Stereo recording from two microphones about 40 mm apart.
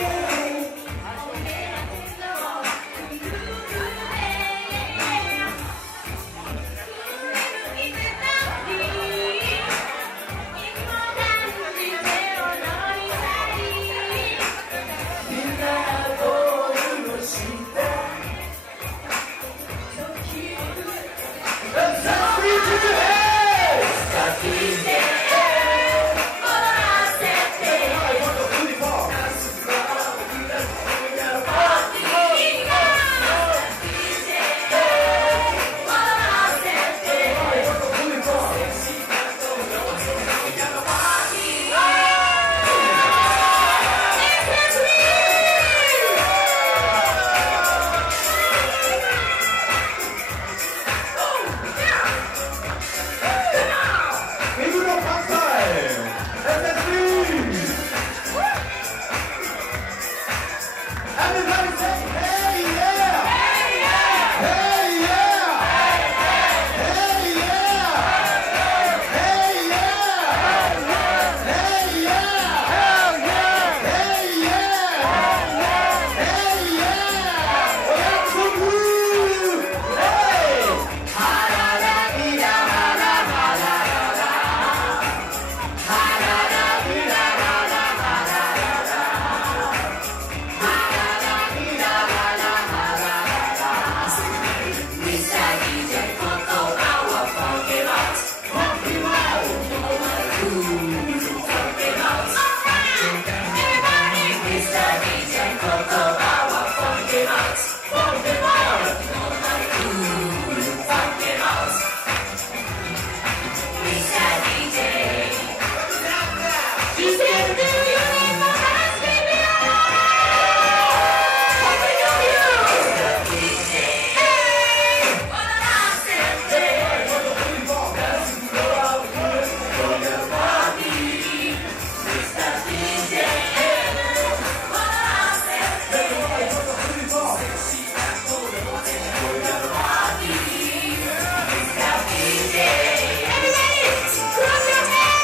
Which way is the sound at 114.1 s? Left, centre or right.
Left.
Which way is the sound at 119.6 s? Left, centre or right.
Centre.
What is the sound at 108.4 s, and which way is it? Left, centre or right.
Music, centre.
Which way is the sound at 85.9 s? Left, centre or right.
Left.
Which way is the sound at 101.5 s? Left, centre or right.
Left.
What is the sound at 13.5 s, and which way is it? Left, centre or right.
Crowd, left.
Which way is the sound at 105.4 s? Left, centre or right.
Left.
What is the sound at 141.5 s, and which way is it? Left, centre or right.
Music, left.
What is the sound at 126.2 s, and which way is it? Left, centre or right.
Music, left.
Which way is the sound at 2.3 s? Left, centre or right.
Left.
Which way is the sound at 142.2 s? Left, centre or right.
Centre.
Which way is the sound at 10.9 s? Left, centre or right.
Left.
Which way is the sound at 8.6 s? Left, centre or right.
Centre.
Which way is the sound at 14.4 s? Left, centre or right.
Left.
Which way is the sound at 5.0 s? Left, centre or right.
Left.